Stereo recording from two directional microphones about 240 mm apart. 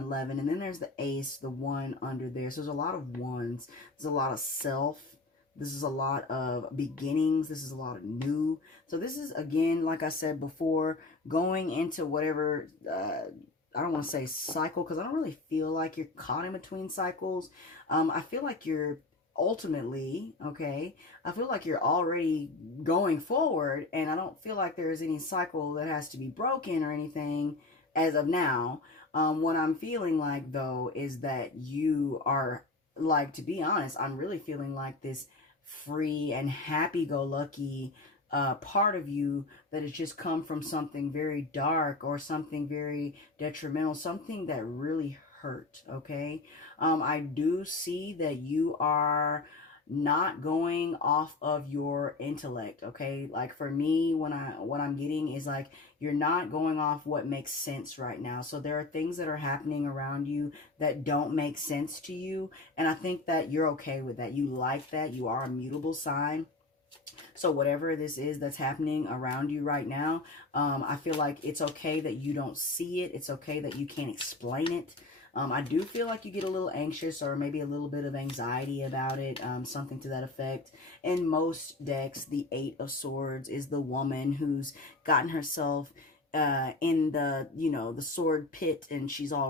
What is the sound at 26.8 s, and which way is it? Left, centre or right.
Speech, left.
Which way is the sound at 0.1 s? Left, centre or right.
Left.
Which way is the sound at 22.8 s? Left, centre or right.
Left.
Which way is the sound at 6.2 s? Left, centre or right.
Left.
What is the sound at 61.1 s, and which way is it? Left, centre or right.
Speech, left.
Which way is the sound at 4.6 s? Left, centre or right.
Left.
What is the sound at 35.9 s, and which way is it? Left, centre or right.
Speech, left.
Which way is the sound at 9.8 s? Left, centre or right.
Left.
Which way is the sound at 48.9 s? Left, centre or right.
Left.